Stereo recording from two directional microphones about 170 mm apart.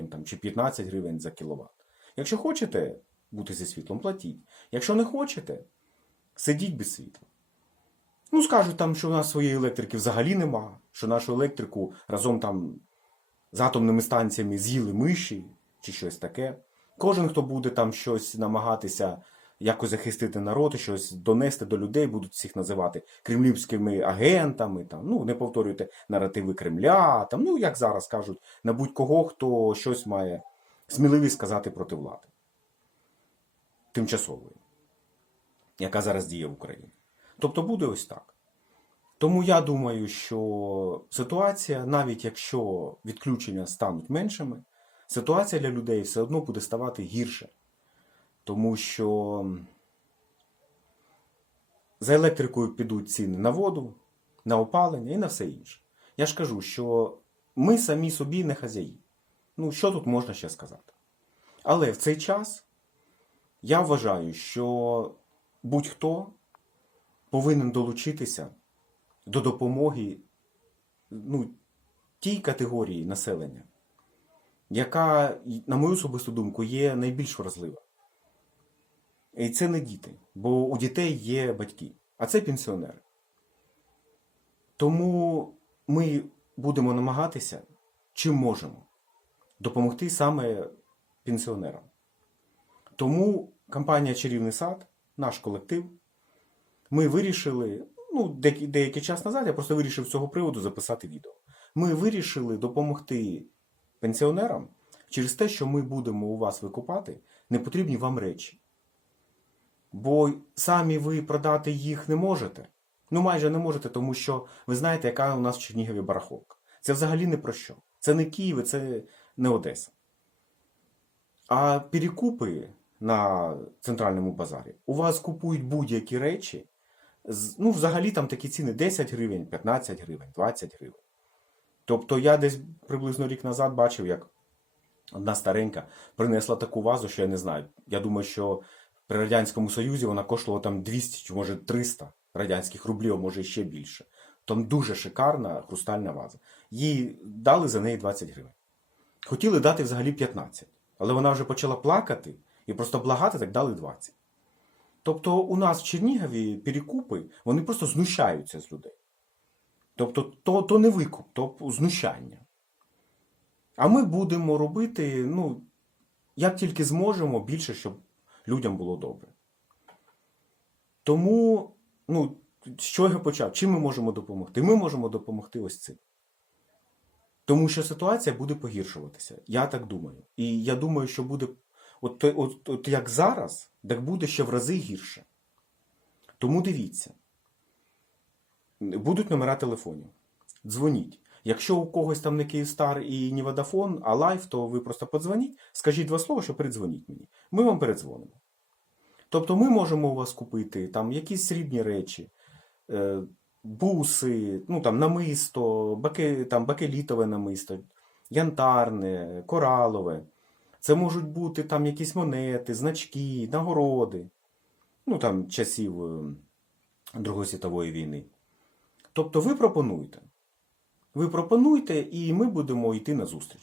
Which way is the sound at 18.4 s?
30° right (ahead or behind).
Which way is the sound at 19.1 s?
15° right (ahead or behind).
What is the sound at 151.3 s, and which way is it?
Speech, 15° right (ahead or behind).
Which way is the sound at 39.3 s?
40° right (ahead or behind).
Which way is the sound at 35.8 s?
15° right (ahead or behind).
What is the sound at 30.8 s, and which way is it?
Speech, 20° right (ahead or behind).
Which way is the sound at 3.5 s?
15° right (ahead or behind).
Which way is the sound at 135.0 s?
15° right (ahead or behind).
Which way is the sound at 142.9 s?
20° right (ahead or behind).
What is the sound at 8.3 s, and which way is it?
Speech, 20° right (ahead or behind).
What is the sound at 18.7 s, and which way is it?
Speech, 15° right (ahead or behind).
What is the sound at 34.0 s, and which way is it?
Speech, 20° right (ahead or behind).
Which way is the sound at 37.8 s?
20° right (ahead or behind).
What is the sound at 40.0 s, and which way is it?
Speech, 20° right (ahead or behind).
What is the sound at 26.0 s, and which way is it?
Speech, 15° right (ahead or behind).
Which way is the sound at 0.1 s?
15° right (ahead or behind).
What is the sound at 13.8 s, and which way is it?
Speech, 20° right (ahead or behind).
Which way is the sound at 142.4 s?
40° right (ahead or behind).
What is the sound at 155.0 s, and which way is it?
Speech, 15° right (ahead or behind).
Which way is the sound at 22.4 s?
20° right (ahead or behind).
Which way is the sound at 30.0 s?
35° right (ahead or behind).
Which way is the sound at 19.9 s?
15° right (ahead or behind).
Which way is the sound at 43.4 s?
40° right (ahead or behind).